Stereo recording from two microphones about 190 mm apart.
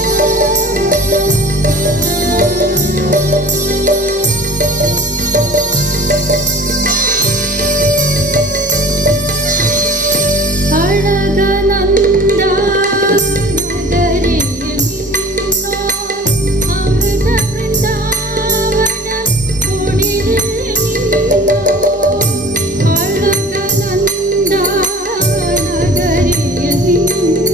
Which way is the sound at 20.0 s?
40° right (ahead or behind).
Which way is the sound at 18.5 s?
45° right (ahead or behind).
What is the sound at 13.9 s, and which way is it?
Music, 45° right (ahead or behind).